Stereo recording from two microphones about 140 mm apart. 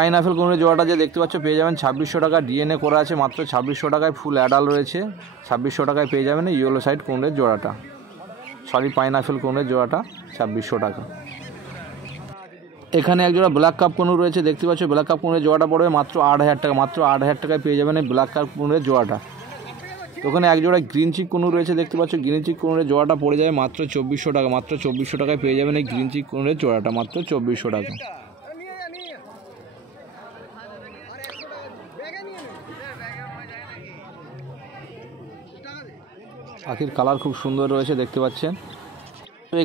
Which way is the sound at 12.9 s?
30° right (ahead or behind).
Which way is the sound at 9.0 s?
20° right (ahead or behind).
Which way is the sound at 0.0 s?
25° right (ahead or behind).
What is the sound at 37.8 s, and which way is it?
Speech, 30° right (ahead or behind).